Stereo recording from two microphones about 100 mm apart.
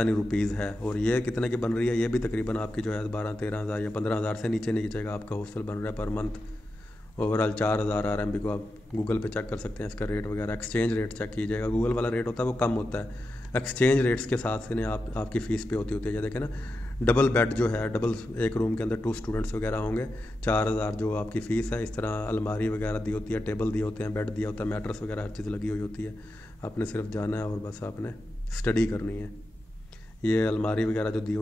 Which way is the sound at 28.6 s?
10° left (ahead or behind).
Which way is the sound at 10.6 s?
10° left (ahead or behind).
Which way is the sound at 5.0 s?
20° left (ahead or behind).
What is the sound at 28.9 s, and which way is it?
A man's voice, 20° left (ahead or behind).